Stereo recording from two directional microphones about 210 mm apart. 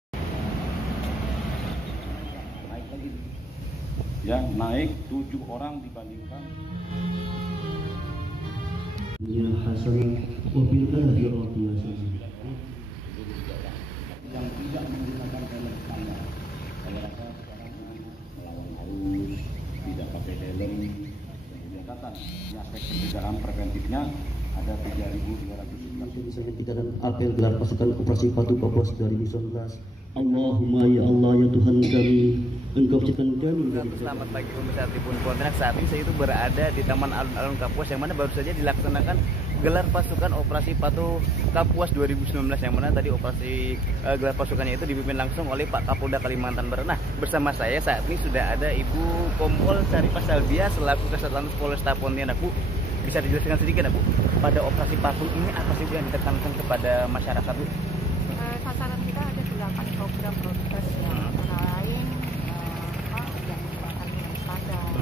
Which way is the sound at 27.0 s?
15° left (ahead or behind).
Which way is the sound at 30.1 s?
25° right (ahead or behind).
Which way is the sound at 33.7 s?
10° right (ahead or behind).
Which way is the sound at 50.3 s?
5° right (ahead or behind).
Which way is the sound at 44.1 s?
10° right (ahead or behind).